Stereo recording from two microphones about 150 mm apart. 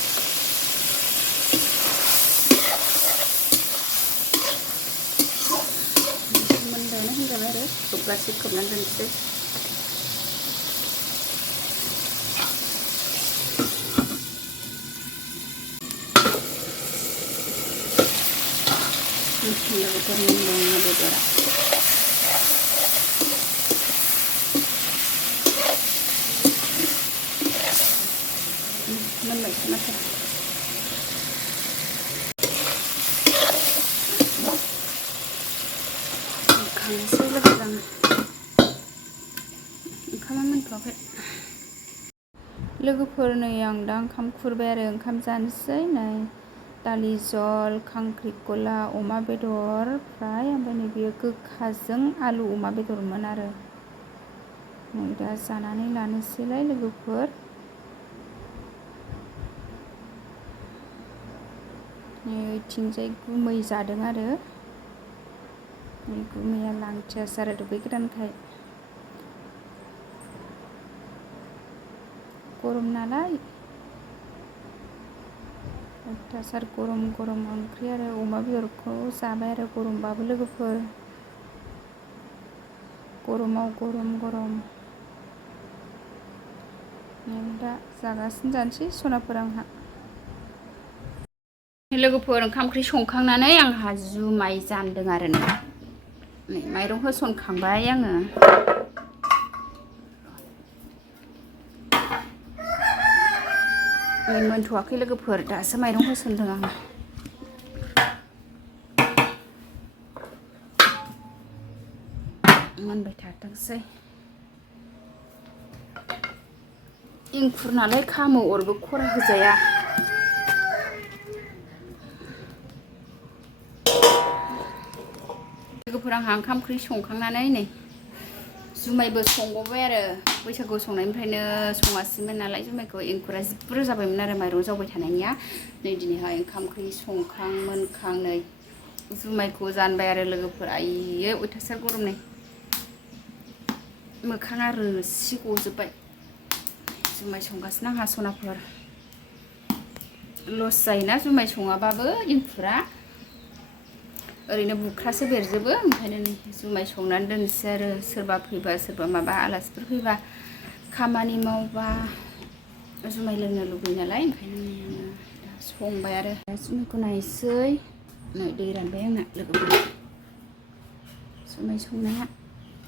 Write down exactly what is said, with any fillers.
Mendoan hingga beres, buka cukup dan nanti. Hingga bukan mendoan ada darah. Menaik macam. Hasil lagi lang. Oंखामा मोनथ'वाखै. लोगोफोर नै आं दा ओंखाम खुरबाय आरो ओंखाम जानोसै नै दालि जल खांख्रिखला अमा बेदर फ्राय ओमफ्राय नै बेयो गोखाजों आलु अमा बेदरमोन आरो नै दा जानानै लानोसैलाय लोगोफोर. नै ओइथिंजाय गुमै जादों आरो गुमैया लांथियासो आरो दुगैगोदानखाय गरम नालाय अयथासार गरम गरम ओंख्रि आरो अमा बेदरखौ जाबाय आरो गरमबाबो लोगोफोर गरमाव गरम गरम दा जागासिनो जानोसै सनाफोर आंहा. लोगोफोर ओंखाम ओंख्रि संखांनानै आंहा जुमाय जानदों आरो नै नै माइरं होसनखांबाय आङो. नै मोनथ'वाखै लोगोफोर दासो माइरं होसनदों आङो. मोनबाय थाथोंसै इंखुर नालाय खामो अरबो खरा होजाया. लोगोफोर आंहा ओंखाम ओंख्रि संखांनानै नै जुमायबो संबावबाय आरो बैसागु संनायनिफ्रायनो सङासैमोन नालाय जुमायखौ एंखुरा जि बुरजा जाबायमोन आरो माइरं जावबाय थानायनिया नै दिनैहाय ओंखाम ओंख्रि संखां मोनखां नै जुमायखौ जानबाय आरो लोगोफोर. आइयो अयथासार गरम नै मोखाङा रोसि गजोब्बाय जुमाय संगासिनो आंहा सनाफोर. लस जायोना जुमाय सङाबाबो एंखुरा ओरैनो बुख्रासो बेरजोबो ओंखायनो नै जुमाय संनानै दोनसै आरो सोरबा फैबा सोरबा माबा आलासिफोर फैबा खामानि मावबा जुमाय लोंनो लुबैयो नालाय ओंखायनो आङो दा संबाय आरो जुमायखौ नायसै नै दै रानबाय आंना लोगोफोर जुमाय संनाया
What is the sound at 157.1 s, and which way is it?
A woman's voice, 15° left (ahead or behind).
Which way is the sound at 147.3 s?
20° left (ahead or behind).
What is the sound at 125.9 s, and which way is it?
Speech, 10° left (ahead or behind).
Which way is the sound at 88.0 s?
30° right (ahead or behind).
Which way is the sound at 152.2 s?
45° left (ahead or behind).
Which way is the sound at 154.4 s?
15° left (ahead or behind).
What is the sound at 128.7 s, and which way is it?
Music, 25° left (ahead or behind).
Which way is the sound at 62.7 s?
30° right (ahead or behind).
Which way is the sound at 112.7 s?
10° right (ahead or behind).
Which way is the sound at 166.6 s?
20° right (ahead or behind).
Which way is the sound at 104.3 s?
20° right (ahead or behind).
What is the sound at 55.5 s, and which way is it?
Speech, 30° right (ahead or behind).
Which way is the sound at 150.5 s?
15° left (ahead or behind).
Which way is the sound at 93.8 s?
5° right (ahead or behind).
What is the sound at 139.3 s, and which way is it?
Speech, 15° left (ahead or behind).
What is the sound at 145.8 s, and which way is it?
Speech, 35° left (ahead or behind).